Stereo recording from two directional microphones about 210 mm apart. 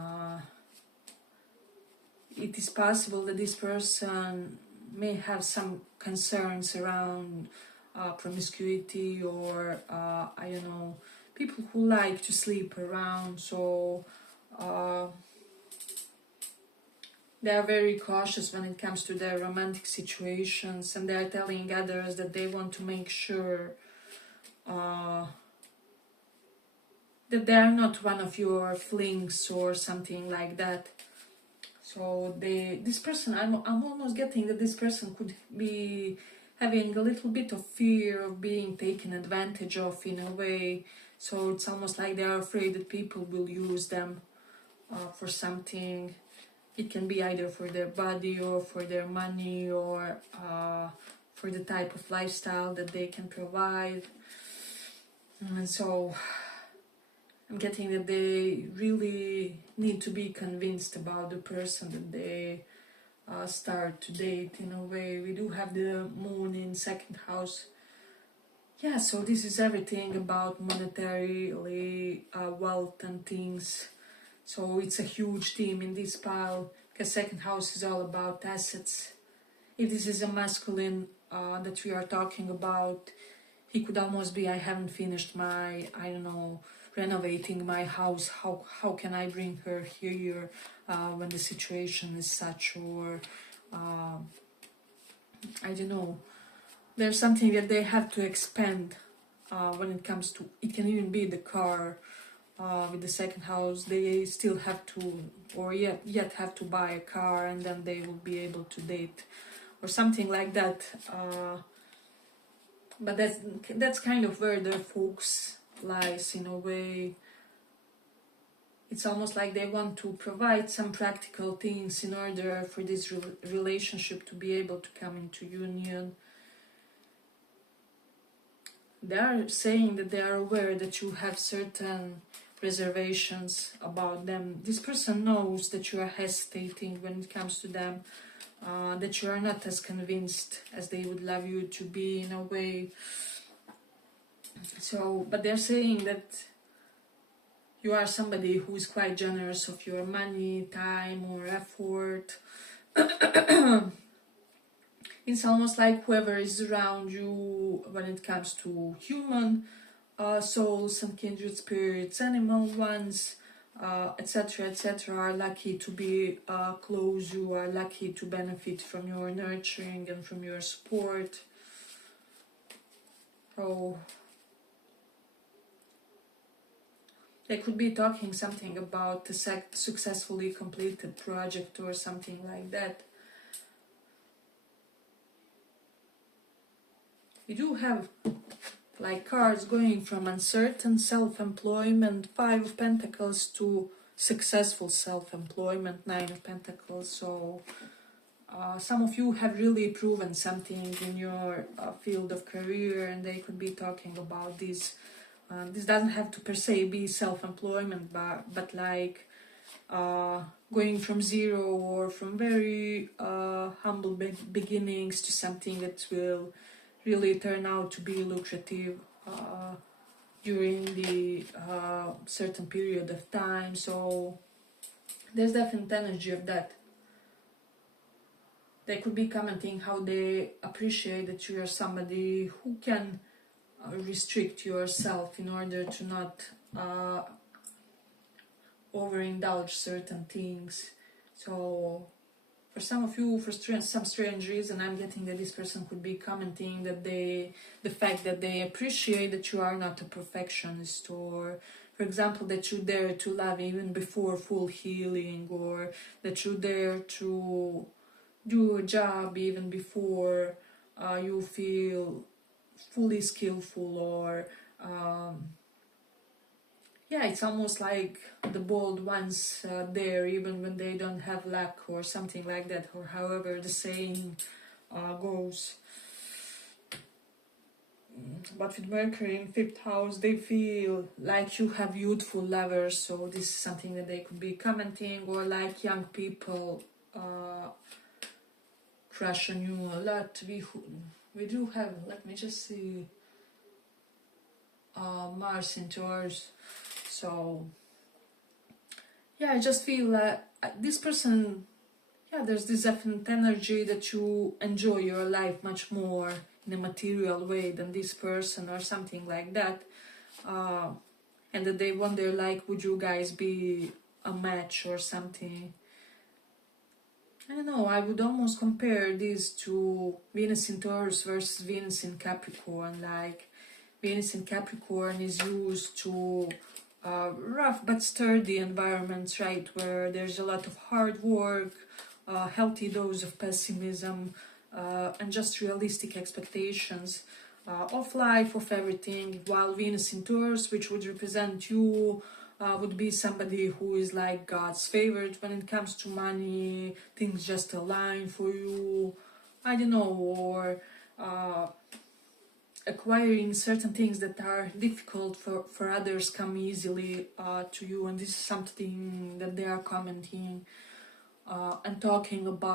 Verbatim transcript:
Uh, it is possible that this person may have some concerns around uh, promiscuity, or uh, I don't know, people who like to sleep around. So uh, they are very cautious when it comes to their romantic situations, and they are telling others that they want to make sure uh, that they are not one of your flings or something like that. So they, this person, I'm, I'm almost getting that this person could be having a little bit of fear of being taken advantage of in a way. So it's almost like they are afraid that people will use them uh, for something. It can be either for their body or for their money, or uh, for the type of lifestyle that they can provide. And so I'm getting that they really need to be convinced about the person that they uh, start to date in a way. We do have the moon in second house. Yeah, so this is everything about monetarily uh, wealth and things. So it's a huge theme in this pile, because second house is all about assets. If this is a masculine uh, that we are talking about, he could almost be, I haven't finished my, I don't know, renovating my house, how how can I bring her here uh, when the situation is such, or uh, I don't know, there's something that they have to expand uh, when it comes to, it can even be the car. Uh, with the second house, they still have to, or yet yet have to buy a car, and then they will be able to date, or something like that. Uh, but that's that's kind of where their focus lies in a way. It's almost like they want to provide some practical things in order for this re relationship to be able to come into union. They are saying that they are aware that you have certain reservations about them. This person knows that you are hesitating when it comes to them, uh, that you are not as convinced as they would love you to be in a way. So, but they're saying that you are somebody who is quite generous of your money, time, or effort. It's almost like whoever is around you when it comes to human uh, souls and kindred spirits, animal ones, uh, et cetera, et cetera, are lucky to be uh, close. You are lucky to benefit from your nurturing and from your support. So they could be talking something about a successfully completed project or something like that. We do have like cards going from uncertain self-employment, Five of Pentacles, to successful self-employment, Nine of Pentacles. So uh, some of you have really proven something in your uh, field of career, and they could be talking about this. Uh, this doesn't have to per se be self-employment, but, but like uh, going from zero or from very uh, humble be beginnings to something that will really turn out to be lucrative uh, during the uh, certain period of time. So there's definite energy of that. They could be commenting how they appreciate that you are somebody who can uh, restrict yourself in order to not uh, overindulge certain things. So for some of you, for some strange reason, I'm getting that this person could be commenting that they, the fact that they appreciate that you are not a perfectionist, or, for example, that you dare to love even before full healing, or that you dare to do a job even before uh, you feel fully skillful, or um, yeah, it's almost like the bold ones uh, there even when they don't have luck, or something like that, or however the saying uh, goes. But with Mercury in fifth house, they feel like you have youthful lovers, so this is something that they could be commenting, or like young people uh, crush on you a lot. We, we do have, let me just see, uh, Mars in Taurus. So yeah, I just feel that uh, this person, yeah, there's this definite energy that you enjoy your life much more in a material way than this person, or something like that, uh, and that they wonder, like, would you guys be a match or something. I don't know, I would almost compare this to Venus in Taurus versus Venus in Capricorn. Like, Venus in Capricorn is used to uh, rough but sturdy environments, right, where there's a lot of hard work, a healthy dose of pessimism, uh, and just realistic expectations uh, of life, of everything, while Venus in Taurus, which would represent you, Uh, would be somebody who is like God's favorite when it comes to money, things just align for you, I don't know, or uh, acquiring certain things that are difficult for, for others come easily uh, to you, and this is something that they are commenting uh, and talking about.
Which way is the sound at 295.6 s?
55° right (ahead or behind).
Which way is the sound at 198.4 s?
55° right (ahead or behind).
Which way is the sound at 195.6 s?
55° right (ahead or behind).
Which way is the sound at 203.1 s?
50° right (ahead or behind).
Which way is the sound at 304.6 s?
55° right (ahead or behind).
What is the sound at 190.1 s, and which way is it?
Speech, 50° right (ahead or behind).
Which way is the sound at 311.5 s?
50° right (ahead or behind).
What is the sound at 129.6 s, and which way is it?
Speech, 55° right (ahead or behind).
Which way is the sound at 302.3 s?
50° right (ahead or behind).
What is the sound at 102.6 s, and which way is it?
Speech, 55° right (ahead or behind).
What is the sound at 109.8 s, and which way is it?
Speech, 50° right (ahead or behind).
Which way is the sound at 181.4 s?
55° right (ahead or behind).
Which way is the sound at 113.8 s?
50° right (ahead or behind).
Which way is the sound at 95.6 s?
55° right (ahead or behind).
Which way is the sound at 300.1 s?
50° right (ahead or behind).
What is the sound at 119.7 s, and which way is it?
Speech, 55° right (ahead or behind).